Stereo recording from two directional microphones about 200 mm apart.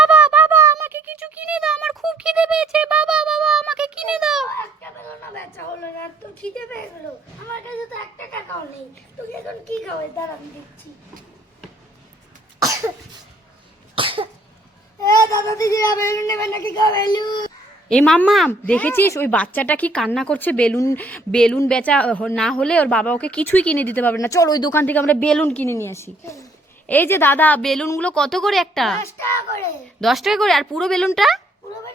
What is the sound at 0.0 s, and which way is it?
Music, 5° right (ahead or behind).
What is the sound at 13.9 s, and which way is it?
Cough, 25° right (ahead or behind).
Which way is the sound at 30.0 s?
Centre (ahead or behind).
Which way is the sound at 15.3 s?
15° left (ahead or behind).